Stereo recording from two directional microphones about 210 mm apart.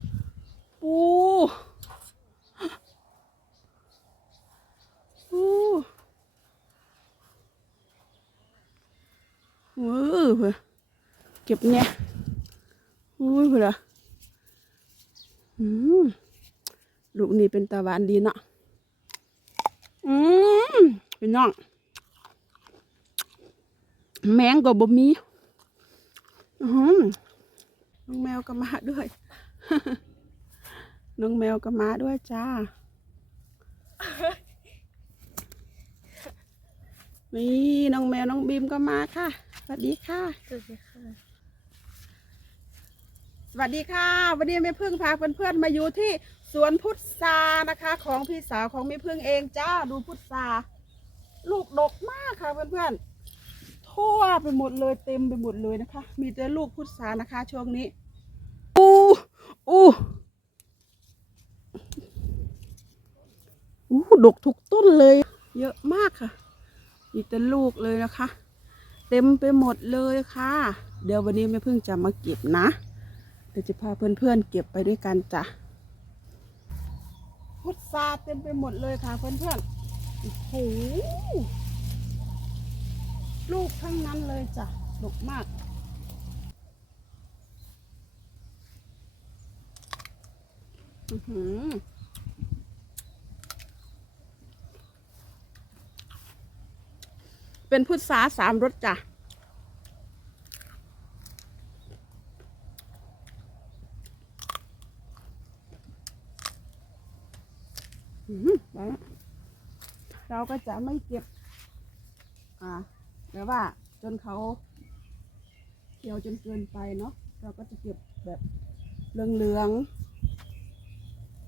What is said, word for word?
ปูปูเออเพื่อเก็บเนี่ยอุ้ยเพื่ออืมลูกนี่เป็นตาหวานดีเนาะอืมเป็นน้องแมงก็บ่มีอืมน้องแมวก็มาด้วยน้องแมวก็มาด้วยจ้านี่น้องแมวน้องบีมก็มาค่ะสวัสดีค่ะสวัสดีค่ะสวัสดีค่ะวันนี้แม่พึ่งพาเพื่อนๆมาอยู่ที่สวนพุทรานะคะของพี่สาวของแม่พึ่งเองจ้าดูพุทราลูกดกมากค่ะเพื่อนๆทั่วไปหมดเลยเต็มไปหมดเลยนะคะมีแต่ลูกพุทรานะคะช่วงนี้อู้อู้อู้ดกทุกต้นเลยเยอะมากค่ะมีแต่ลูกเลยนะคะเต็มไปหมดเลยค่ะเดี๋ยววันนี้แม่พึ่งจะมาเก็บนะเดี๋ยวจะพาเพื่อนๆเก็บไปด้วยกันจ้ะพุทราเต็มไปหมดเลยค่ะเพื่อนๆโอ้โหลูกทั้งนั้นเลยจ้ะดกมากอือหือเป็นพุทราสามรสจ้ะเราก็จะไม่เก็บอ่าแต่ว่าจนเขาเขียวจนเกินไปเนาะเราก็จะเก็บแบบเหลือง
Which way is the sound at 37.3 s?
Centre (ahead or behind).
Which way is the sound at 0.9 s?
5° left (ahead or behind).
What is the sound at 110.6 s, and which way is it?
Speech, 10° left (ahead or behind).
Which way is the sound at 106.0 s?
5° left (ahead or behind).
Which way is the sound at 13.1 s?
10° right (ahead or behind).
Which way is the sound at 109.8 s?
20° left (ahead or behind).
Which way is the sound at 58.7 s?
Centre (ahead or behind).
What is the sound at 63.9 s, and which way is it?
Speech, 5° left (ahead or behind).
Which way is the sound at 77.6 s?
5° left (ahead or behind).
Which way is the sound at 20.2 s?
Centre (ahead or behind).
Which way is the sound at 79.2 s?
10° left (ahead or behind).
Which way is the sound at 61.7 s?
5° left (ahead or behind).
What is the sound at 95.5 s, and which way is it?
Biting, 5° left (ahead or behind).